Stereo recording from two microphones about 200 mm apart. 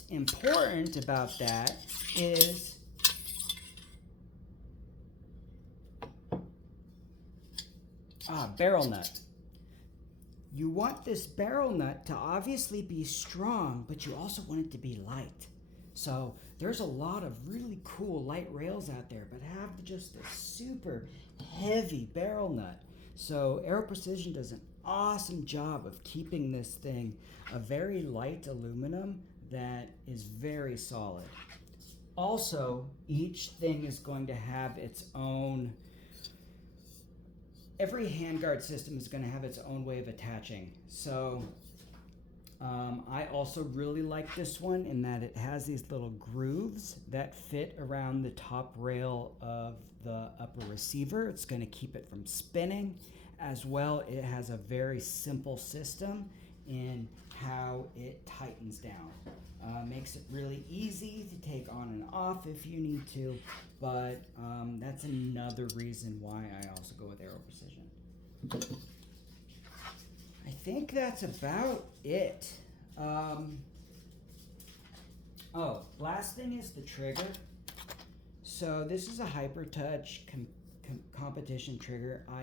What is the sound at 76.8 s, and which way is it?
Typewriter, 35° left (ahead or behind).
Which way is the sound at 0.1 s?
40° left (ahead or behind).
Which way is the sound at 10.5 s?
40° left (ahead or behind).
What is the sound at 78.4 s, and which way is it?
Speech, 35° left (ahead or behind).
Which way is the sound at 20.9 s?
30° left (ahead or behind).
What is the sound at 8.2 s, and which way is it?
Speech, 25° left (ahead or behind).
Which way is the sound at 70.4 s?
40° left (ahead or behind).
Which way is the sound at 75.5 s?
35° left (ahead or behind).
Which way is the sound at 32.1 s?
25° left (ahead or behind).